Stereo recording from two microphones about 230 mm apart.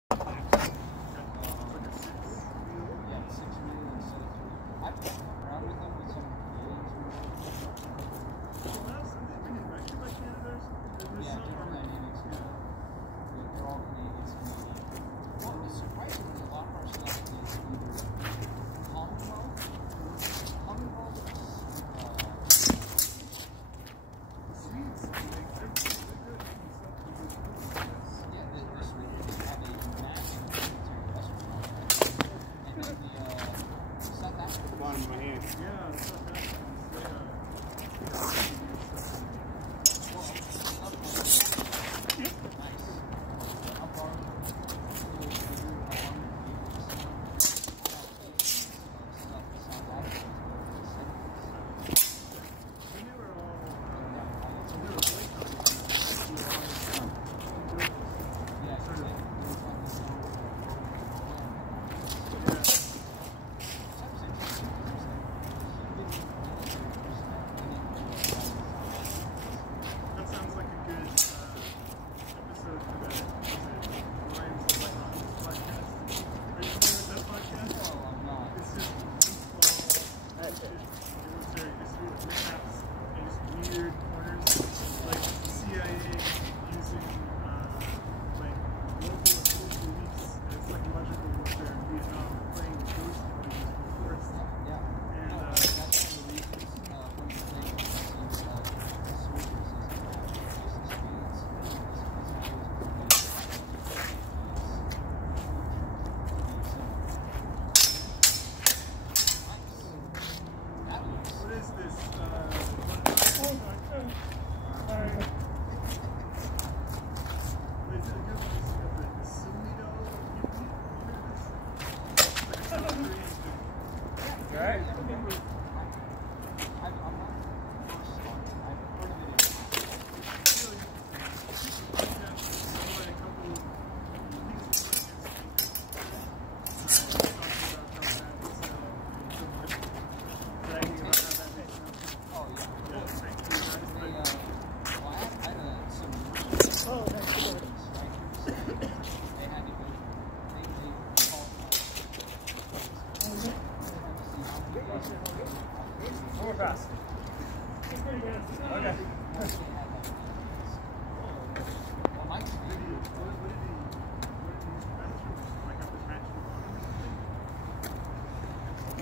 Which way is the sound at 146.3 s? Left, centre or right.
Centre.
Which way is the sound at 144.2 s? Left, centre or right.
Centre.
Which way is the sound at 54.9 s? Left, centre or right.
Right.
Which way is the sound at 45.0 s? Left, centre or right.
Right.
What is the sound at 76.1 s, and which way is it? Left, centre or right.
Vehicle, right.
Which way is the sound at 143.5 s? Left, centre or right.
Centre.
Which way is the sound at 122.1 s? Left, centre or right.
Centre.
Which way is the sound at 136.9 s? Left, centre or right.
Centre.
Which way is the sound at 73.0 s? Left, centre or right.
Right.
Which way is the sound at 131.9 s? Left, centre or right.
Right.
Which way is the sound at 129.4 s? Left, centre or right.
Centre.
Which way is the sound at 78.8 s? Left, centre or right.
Centre.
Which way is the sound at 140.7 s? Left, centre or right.
Centre.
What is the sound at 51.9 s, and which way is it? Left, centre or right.
Whip, right.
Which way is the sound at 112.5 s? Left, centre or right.
Centre.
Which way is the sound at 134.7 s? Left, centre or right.
Centre.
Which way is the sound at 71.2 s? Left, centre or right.
Right.